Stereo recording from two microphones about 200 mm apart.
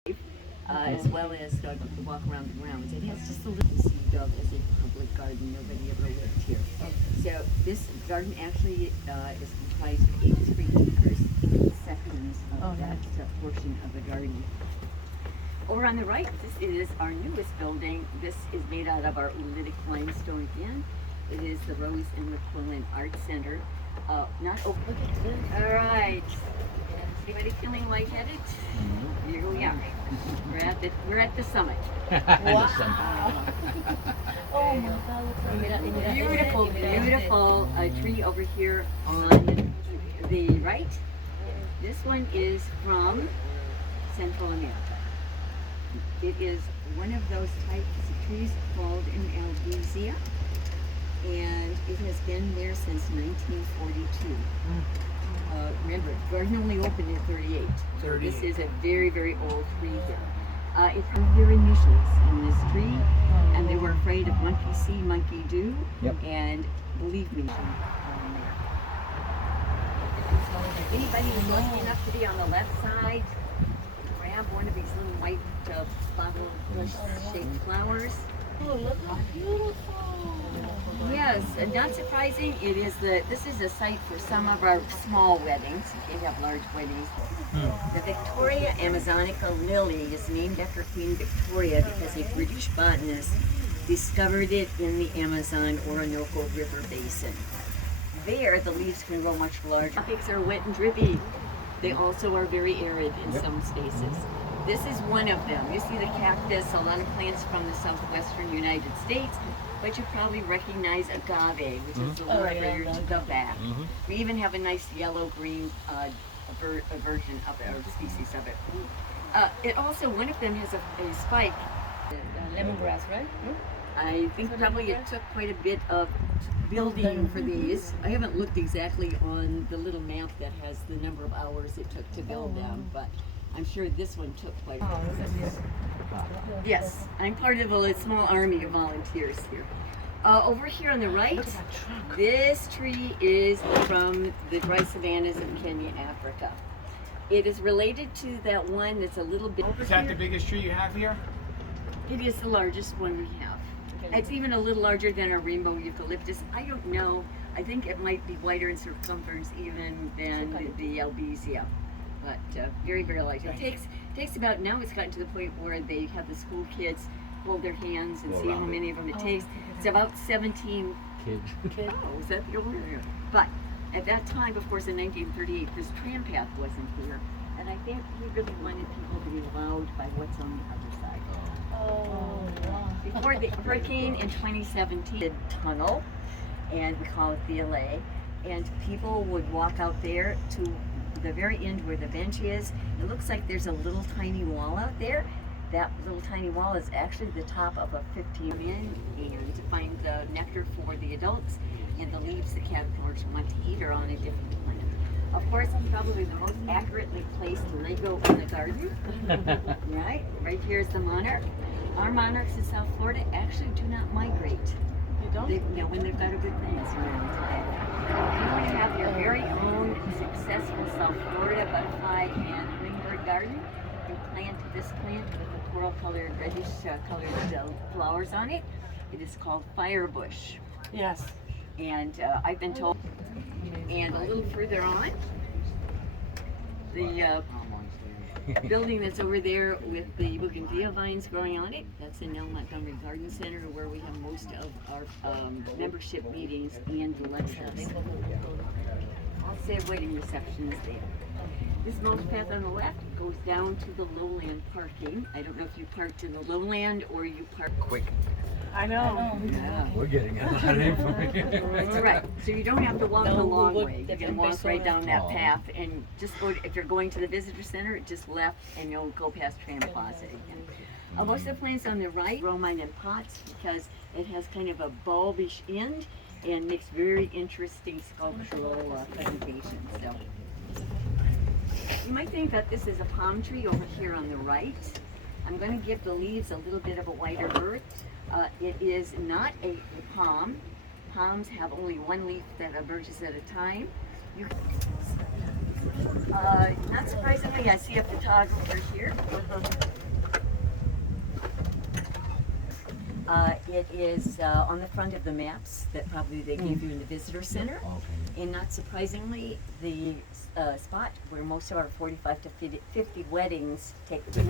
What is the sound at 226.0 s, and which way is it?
Speech, 50° right (ahead or behind).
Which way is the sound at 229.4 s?
55° right (ahead or behind).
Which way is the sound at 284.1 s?
50° right (ahead or behind).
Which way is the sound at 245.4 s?
40° right (ahead or behind).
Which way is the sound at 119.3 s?
50° right (ahead or behind).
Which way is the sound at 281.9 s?
45° right (ahead or behind).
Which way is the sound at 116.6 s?
35° right (ahead or behind).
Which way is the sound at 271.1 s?
45° right (ahead or behind).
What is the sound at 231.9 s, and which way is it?
Speech, 35° right (ahead or behind).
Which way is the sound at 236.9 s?
55° right (ahead or behind).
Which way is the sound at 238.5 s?
50° right (ahead or behind).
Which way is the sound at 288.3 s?
45° right (ahead or behind).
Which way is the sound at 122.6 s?
50° right (ahead or behind).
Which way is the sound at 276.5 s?
40° right (ahead or behind).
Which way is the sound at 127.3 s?
50° right (ahead or behind).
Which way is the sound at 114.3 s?
35° right (ahead or behind).